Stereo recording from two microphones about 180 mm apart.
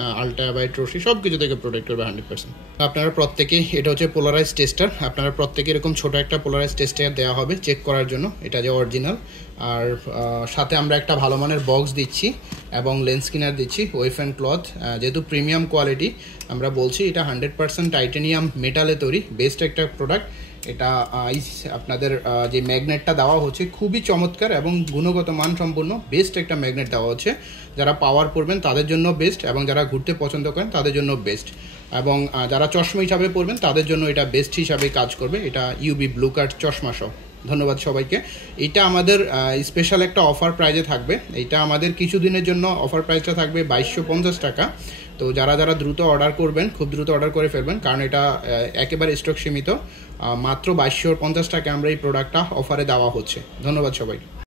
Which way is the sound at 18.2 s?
55° right (ahead or behind).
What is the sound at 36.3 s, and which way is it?
Speech, 60° right (ahead or behind).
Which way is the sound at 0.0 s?
45° right (ahead or behind).